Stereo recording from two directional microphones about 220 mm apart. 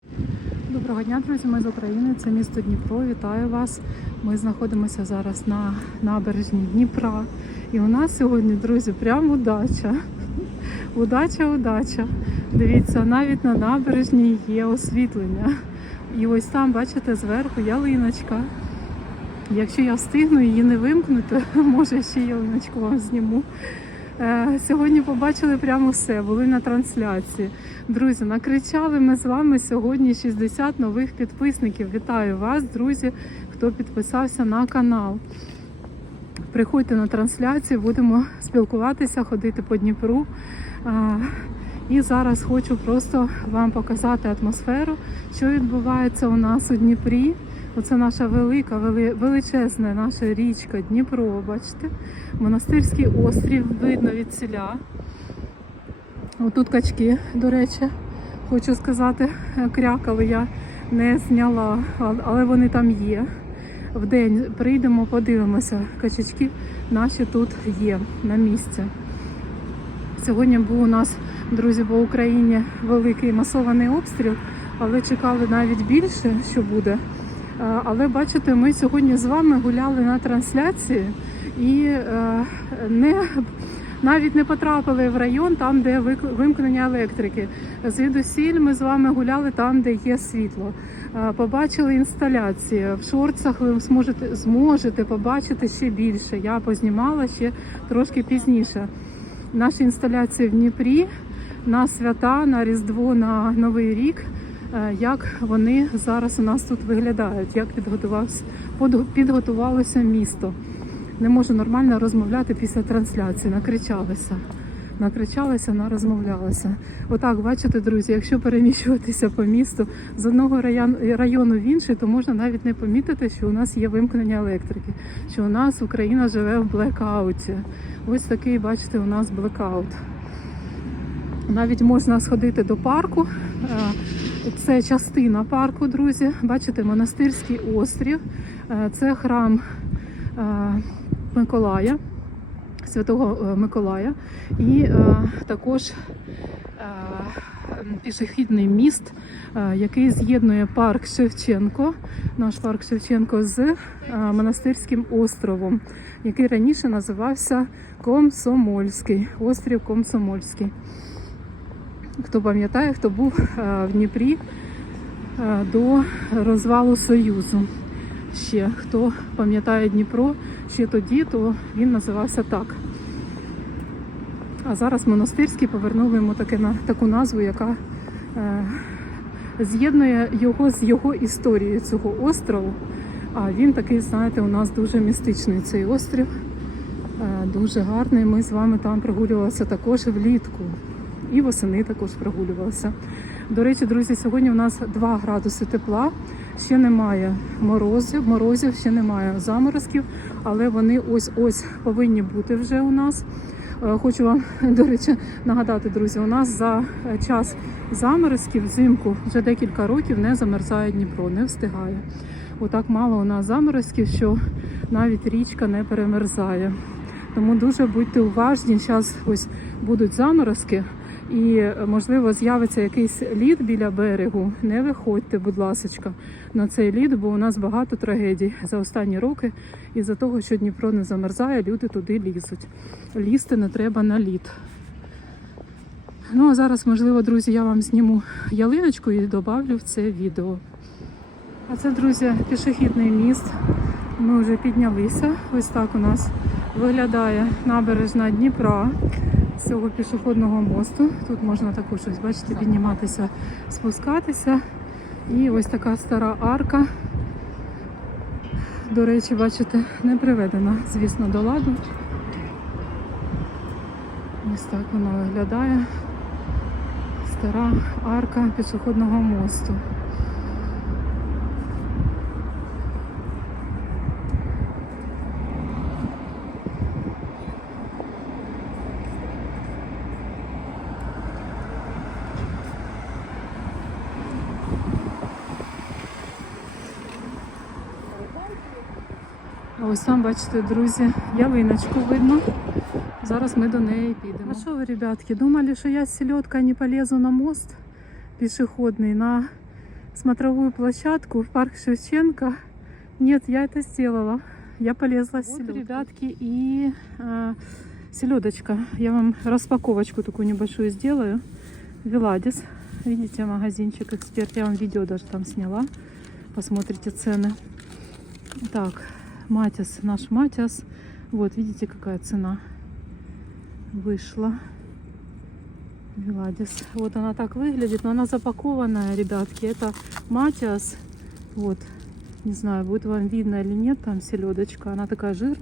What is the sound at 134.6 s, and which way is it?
Speech, 5° right (ahead or behind).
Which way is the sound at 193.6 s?
5° right (ahead or behind).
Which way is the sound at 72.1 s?
5° right (ahead or behind).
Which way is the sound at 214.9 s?
5° right (ahead or behind).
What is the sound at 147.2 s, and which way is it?
A woman's voice, 5° right (ahead or behind).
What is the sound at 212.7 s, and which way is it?
Speech, 5° right (ahead or behind).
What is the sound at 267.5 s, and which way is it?
Speech, centre (ahead or behind).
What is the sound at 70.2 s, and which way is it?
Speech, 5° right (ahead or behind).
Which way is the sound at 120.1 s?
10° right (ahead or behind).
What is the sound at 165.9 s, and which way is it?
A woman's voice, 5° right (ahead or behind).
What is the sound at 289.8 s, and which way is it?
Speech, centre (ahead or behind).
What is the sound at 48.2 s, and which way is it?
Speech, 5° right (ahead or behind).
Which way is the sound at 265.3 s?
Centre (ahead or behind).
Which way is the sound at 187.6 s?
20° right (ahead or behind).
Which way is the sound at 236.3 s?
Centre (ahead or behind).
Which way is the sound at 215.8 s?
5° right (ahead or behind).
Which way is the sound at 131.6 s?
15° right (ahead or behind).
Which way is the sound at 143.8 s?
5° right (ahead or behind).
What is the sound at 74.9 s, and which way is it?
Speech, 10° right (ahead or behind).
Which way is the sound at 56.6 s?
20° right (ahead or behind).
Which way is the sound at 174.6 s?
5° right (ahead or behind).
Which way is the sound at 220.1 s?
5° right (ahead or behind).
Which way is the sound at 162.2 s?
15° right (ahead or behind).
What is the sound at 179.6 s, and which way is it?
Speech, 5° right (ahead or behind).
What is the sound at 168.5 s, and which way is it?
A woman's voice, centre (ahead or behind).